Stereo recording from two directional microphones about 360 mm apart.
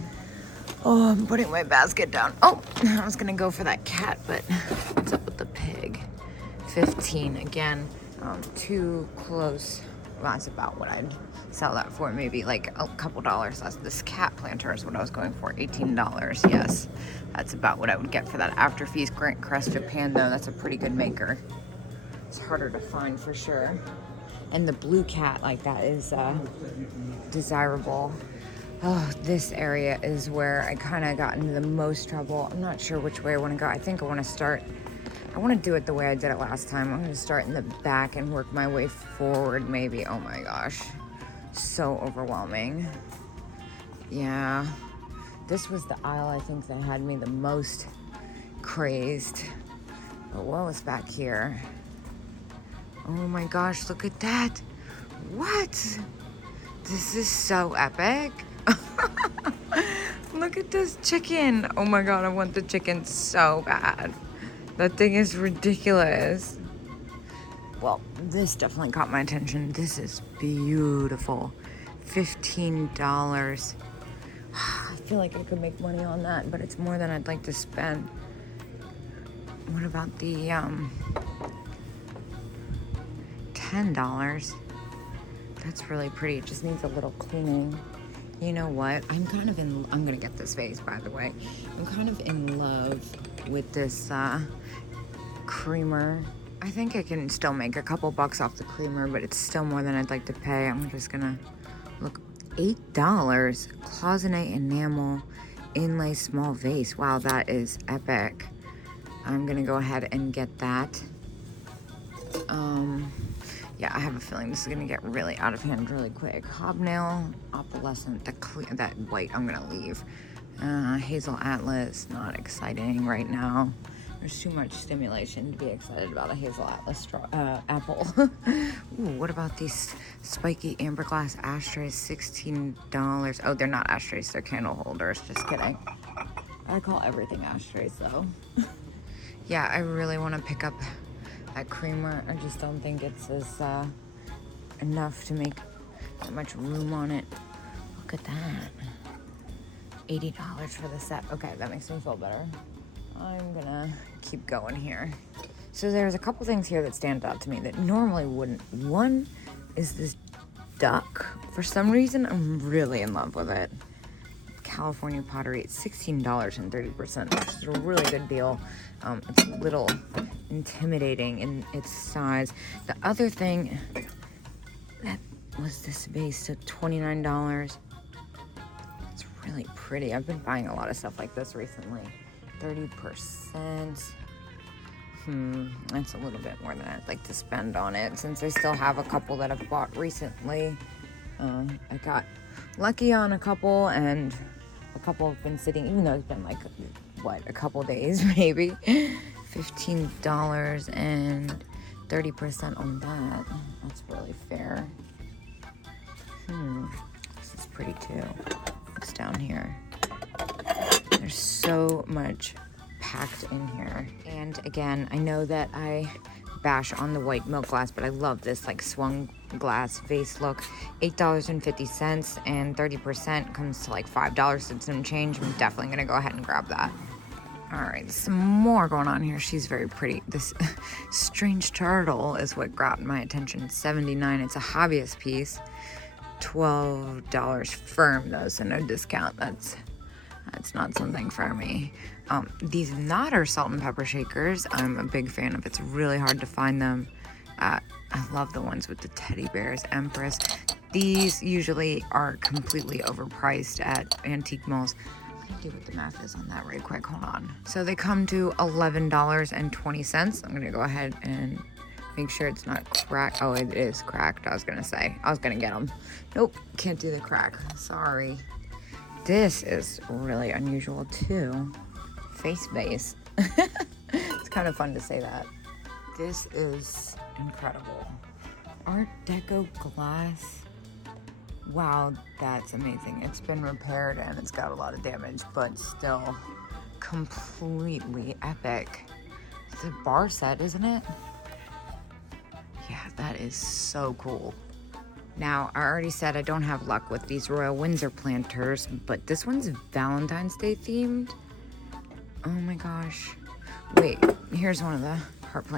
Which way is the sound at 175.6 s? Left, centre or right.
Centre.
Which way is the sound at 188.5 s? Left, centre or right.
Centre.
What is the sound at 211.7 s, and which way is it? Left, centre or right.
Speech, centre.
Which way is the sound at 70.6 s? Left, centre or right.
Centre.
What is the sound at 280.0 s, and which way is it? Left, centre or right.
Speech, left.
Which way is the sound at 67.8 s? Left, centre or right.
Centre.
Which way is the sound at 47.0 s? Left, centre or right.
Centre.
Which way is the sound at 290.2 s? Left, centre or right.
Centre.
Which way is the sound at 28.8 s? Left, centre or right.
Centre.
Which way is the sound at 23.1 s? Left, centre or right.
Centre.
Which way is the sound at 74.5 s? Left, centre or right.
Centre.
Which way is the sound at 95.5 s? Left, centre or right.
Centre.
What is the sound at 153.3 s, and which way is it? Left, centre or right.
A woman's voice, centre.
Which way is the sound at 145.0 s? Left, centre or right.
Centre.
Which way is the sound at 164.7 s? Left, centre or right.
Centre.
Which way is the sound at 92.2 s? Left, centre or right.
Right.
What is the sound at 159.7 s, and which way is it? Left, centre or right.
A woman's voice, centre.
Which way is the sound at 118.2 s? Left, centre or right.
Centre.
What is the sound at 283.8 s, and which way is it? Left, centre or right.
Speech, centre.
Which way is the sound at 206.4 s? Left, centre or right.
Centre.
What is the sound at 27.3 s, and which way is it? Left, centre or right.
A woman's voice, centre.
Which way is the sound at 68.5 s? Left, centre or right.
Centre.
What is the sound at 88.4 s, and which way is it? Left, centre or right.
Speech, centre.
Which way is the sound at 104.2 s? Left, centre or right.
Centre.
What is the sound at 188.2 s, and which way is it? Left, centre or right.
Speech, right.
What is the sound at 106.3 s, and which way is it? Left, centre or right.
A woman's voice, centre.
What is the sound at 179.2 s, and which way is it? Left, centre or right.
Speech, centre.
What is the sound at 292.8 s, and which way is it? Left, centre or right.
Speech, centre.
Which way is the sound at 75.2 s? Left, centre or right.
Centre.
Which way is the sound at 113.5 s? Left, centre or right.
Centre.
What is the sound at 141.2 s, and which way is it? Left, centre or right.
A woman's voice, centre.